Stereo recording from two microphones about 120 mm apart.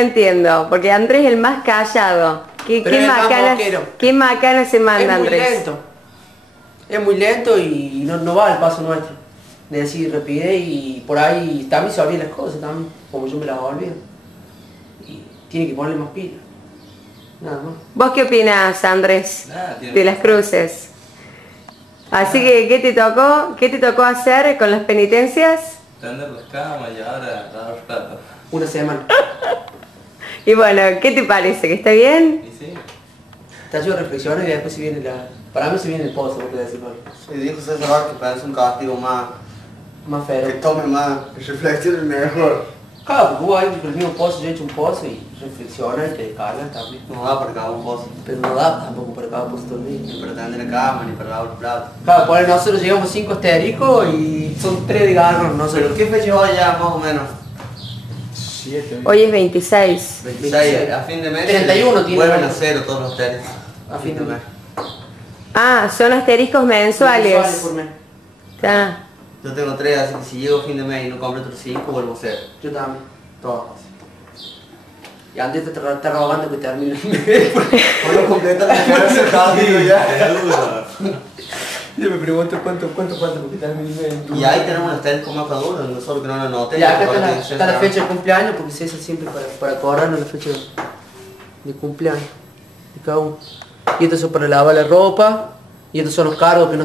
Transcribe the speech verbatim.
Entiendo, porque Andrés es el más callado. ¿Qué, qué, macana, ¿Qué macana se manda, Andrés? Es muy lento. Es muy lento y no, no va al paso nuestro. De decir, repite y por ahí también se olvidan las cosas, también, como yo me las olvido. Y tiene que ponerle más pila. Nada más. ¿Vos qué opinás, Andrés, Nada, de las cruces? Así Nada. que, ¿qué te tocó? ¿Qué te tocó hacer con las penitencias? Tender las camas y ahora dar platos. Una semana. Y bueno, ¿qué te parece? ¿Que está bien? Sí, sí. Está yo reflexiono y después se viene la... Para mí se viene el pozo, ¿no? Sí, dijo César que parece un castigo más... Más feo. Que tome más, que reflexione mejor. Claro, porque vos ahí el mismo pozo, yo he hecho un pozo y reflexiona y te descargas también. No da para cada un pozo. Pero no da tampoco para cada pozo dormir. Ni para tender la cama, ni para lavar los platos. Claro, por ahí nosotros llegamos cinco estéricos y son tres de garros, no sé. ¿Pero qué fecha va ya, más o menos? siete. Hoy es veintiséis. veintiséis, a fin de mes. treinta y uno tiene. Vuelven a cero todos los estéricos. A fin de mes. Ah, son asteriscos mensuales. Mensuales por mes. Está. Yo tengo tres, así que si llego a fin de mes y no compro otros cinco, vuelvo a cero. Yo también. Todos. Y antes te estás robando que termine el mes. Por no completar la cabeza rápido ya. Yo me pregunto cuánto, cuánto, cuánto, porque termine el mes. Y ahí tenemos los teléfonos más maduros, nosotros que no lo anoté. Y acá está la, está la fecha de cumpleaños, porque se hace siempre para, para cobrarnos la fecha de, de cumpleaños de cada uno. Y estos son para lavar la ropa, y estos son los cargos que no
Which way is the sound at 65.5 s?
10° left (ahead or behind).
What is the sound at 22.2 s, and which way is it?
A woman's voice, 10° left (ahead or behind).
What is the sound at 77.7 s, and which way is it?
Speech, 10° left (ahead or behind).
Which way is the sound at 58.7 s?
5° left (ahead or behind).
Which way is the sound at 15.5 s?
Centre (ahead or behind).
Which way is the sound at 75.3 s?
Centre (ahead or behind).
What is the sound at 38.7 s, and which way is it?
A man's voice, centre (ahead or behind).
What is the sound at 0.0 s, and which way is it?
A woman's voice, 5° left (ahead or behind).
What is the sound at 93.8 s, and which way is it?
Speech, 5° right (ahead or behind).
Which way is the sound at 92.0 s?
5° right (ahead or behind).